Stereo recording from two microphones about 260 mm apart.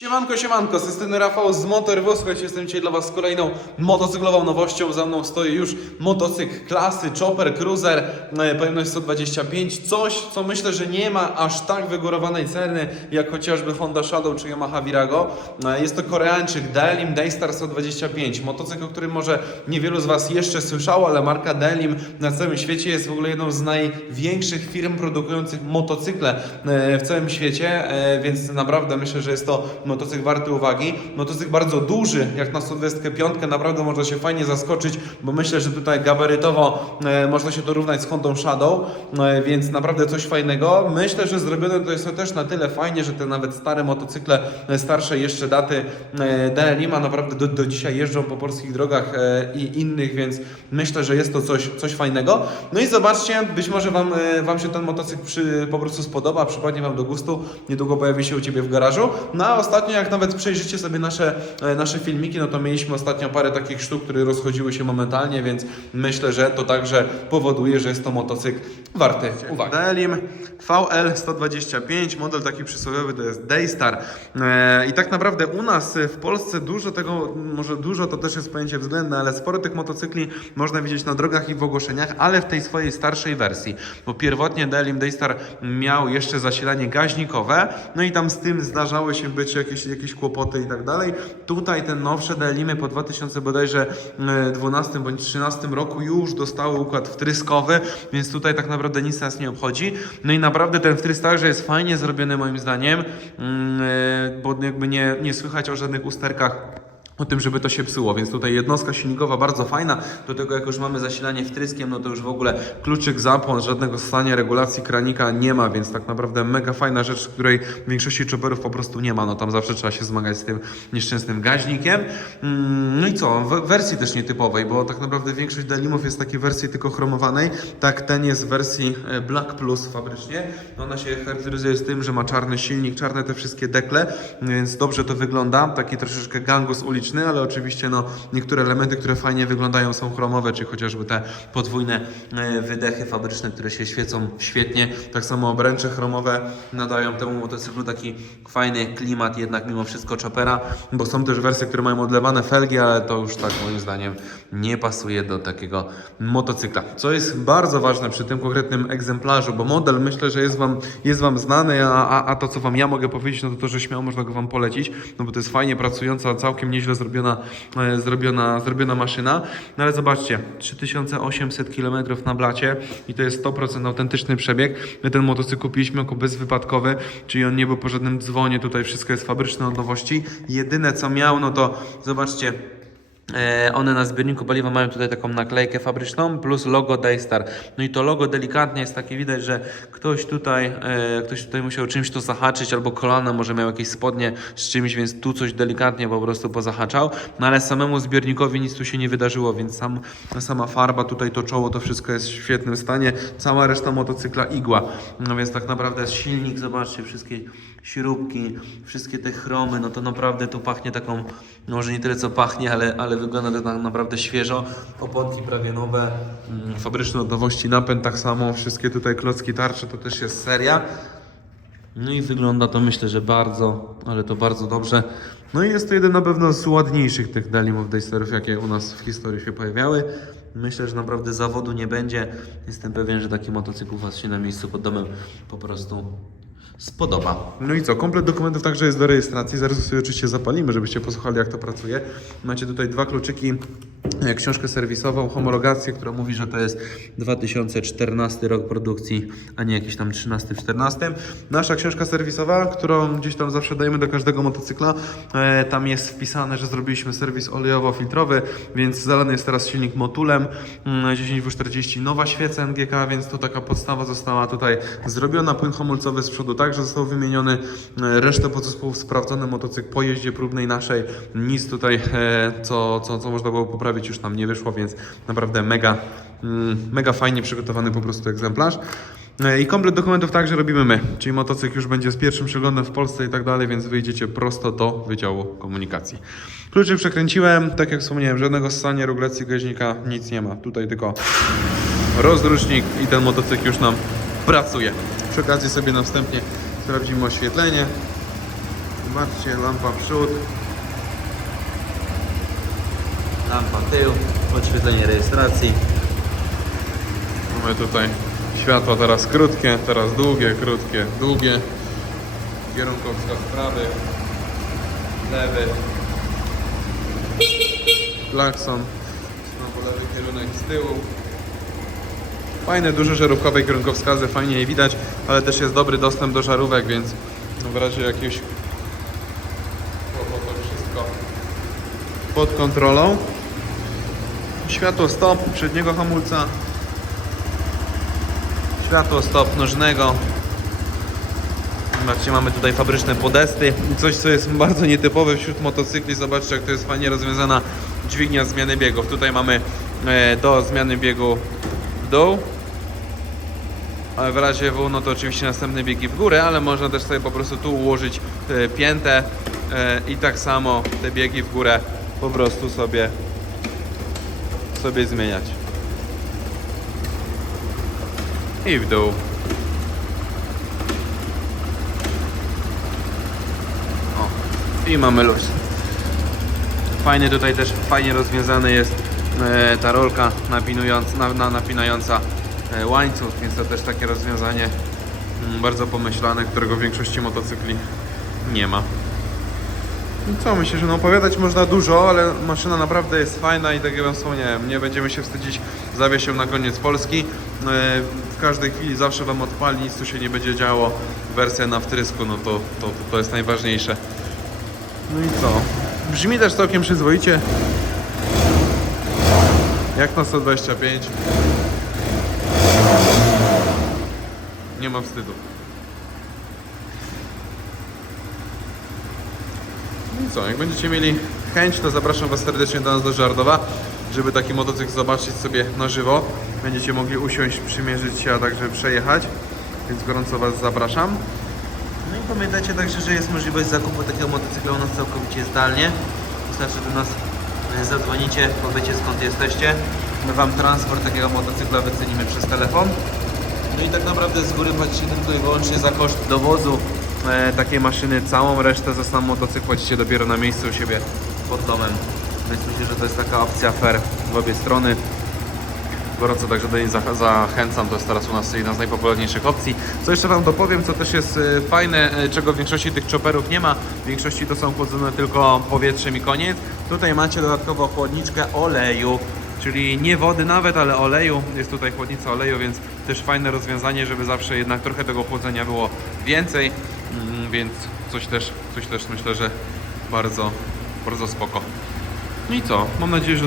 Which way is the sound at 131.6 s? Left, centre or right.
Centre.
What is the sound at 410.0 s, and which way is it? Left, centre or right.
Speech, centre.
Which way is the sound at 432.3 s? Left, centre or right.
Centre.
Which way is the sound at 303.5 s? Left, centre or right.
Centre.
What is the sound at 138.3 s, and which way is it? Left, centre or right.
A man's voice, centre.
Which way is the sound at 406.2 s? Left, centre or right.
Centre.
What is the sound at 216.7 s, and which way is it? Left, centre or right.
A man's voice, centre.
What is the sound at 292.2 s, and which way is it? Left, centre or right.
A man's voice, centre.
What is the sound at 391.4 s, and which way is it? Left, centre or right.
A man's voice, centre.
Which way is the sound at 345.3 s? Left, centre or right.
Centre.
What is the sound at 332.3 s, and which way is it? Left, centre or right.
Speech, centre.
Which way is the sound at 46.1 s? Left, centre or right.
Centre.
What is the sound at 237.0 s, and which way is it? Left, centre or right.
A man's voice, centre.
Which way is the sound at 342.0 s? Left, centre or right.
Centre.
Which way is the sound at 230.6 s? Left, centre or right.
Centre.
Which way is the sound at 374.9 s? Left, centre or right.
Centre.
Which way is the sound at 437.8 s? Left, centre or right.
Centre.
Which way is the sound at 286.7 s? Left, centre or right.
Centre.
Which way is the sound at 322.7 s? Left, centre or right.
Centre.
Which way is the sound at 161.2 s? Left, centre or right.
Centre.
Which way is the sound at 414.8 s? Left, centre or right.
Centre.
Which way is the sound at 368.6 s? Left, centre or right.
Centre.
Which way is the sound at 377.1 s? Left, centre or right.
Centre.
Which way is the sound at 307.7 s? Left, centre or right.
Centre.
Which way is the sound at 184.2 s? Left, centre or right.
Centre.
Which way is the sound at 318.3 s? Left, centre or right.
Centre.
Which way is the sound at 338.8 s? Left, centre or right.
Centre.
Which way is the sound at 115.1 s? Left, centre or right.
Centre.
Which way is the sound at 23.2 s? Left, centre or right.
Centre.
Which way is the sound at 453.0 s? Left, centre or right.
Centre.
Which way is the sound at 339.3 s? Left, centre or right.
Centre.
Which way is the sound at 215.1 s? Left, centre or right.
Centre.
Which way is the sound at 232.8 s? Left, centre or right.
Centre.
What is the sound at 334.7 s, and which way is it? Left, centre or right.
A man's voice, centre.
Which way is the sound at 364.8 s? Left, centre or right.
Centre.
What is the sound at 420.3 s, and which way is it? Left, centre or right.
Speech, centre.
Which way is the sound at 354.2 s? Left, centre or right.
Centre.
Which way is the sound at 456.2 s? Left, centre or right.
Centre.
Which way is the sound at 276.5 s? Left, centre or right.
Centre.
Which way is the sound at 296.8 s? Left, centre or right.
Centre.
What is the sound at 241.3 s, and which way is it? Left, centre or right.
A man's voice, centre.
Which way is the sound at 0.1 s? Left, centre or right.
Centre.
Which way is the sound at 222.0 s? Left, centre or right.
Centre.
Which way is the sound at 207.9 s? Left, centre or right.
Centre.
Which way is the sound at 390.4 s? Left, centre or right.
Centre.